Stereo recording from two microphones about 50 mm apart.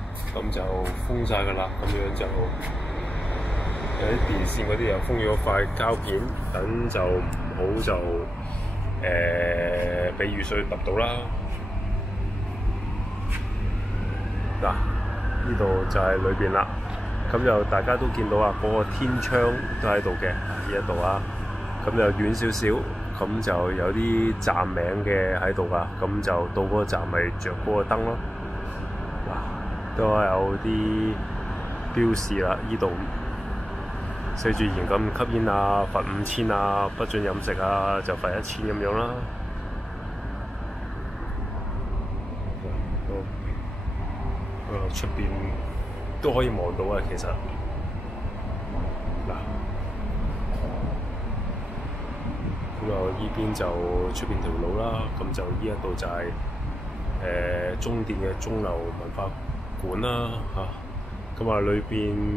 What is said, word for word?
咁就封晒㗎啦，咁樣就有啲電線嗰啲又封咗塊膠片，等就唔好就誒俾、呃、雨水揼到啦。嗱，呢度就係裏邊啦，咁就大家都見到啊，嗰、那個天窗都喺度嘅，呢一度啊，咁就遠少少，咁就有啲站名嘅喺度噶，咁就到嗰個站咪着嗰個燈咯。嗱，都有啲標示啦，呢度寫住嚴禁吸煙啊，罰五千啊，不准飲食啊，就罰一千咁樣啦。出邊都可以望到啊，其實嗱，咁啊依邊就出邊條路啦，咁就呢一度就係、是、誒、呃、中電嘅鐘樓文化館啦，嚇、啊，咁啊裏邊。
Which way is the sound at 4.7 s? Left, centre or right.
Centre.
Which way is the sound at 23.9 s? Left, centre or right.
Left.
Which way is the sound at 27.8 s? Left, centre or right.
Left.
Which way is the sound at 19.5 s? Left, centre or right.
Left.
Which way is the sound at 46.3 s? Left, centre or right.
Centre.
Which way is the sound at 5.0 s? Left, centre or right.
Left.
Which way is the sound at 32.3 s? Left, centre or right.
Centre.